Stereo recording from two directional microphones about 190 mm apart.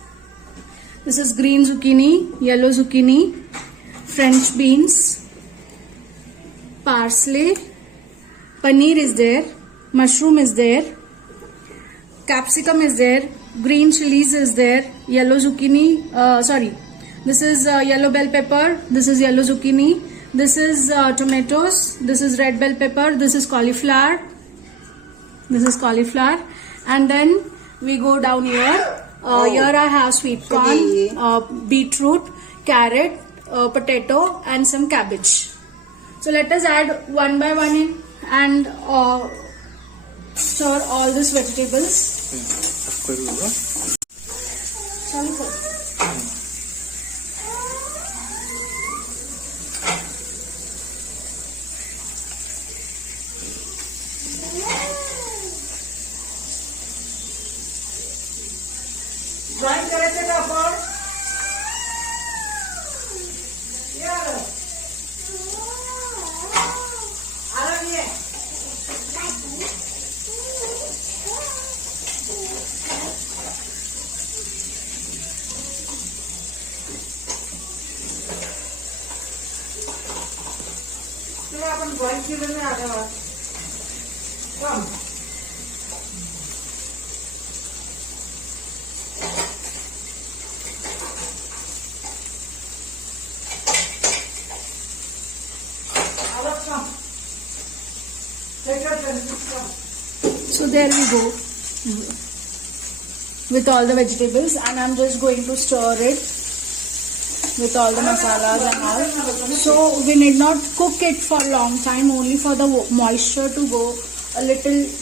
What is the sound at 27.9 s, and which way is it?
A woman's voice, 50° right (ahead or behind).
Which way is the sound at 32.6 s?
40° right (ahead or behind).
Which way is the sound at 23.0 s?
55° right (ahead or behind).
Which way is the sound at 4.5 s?
55° right (ahead or behind).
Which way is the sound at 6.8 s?
60° right (ahead or behind).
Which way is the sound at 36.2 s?
50° right (ahead or behind).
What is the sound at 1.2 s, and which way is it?
A woman's voice, 50° right (ahead or behind).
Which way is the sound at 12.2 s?
55° right (ahead or behind).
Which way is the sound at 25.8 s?
60° right (ahead or behind).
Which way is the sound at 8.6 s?
45° right (ahead or behind).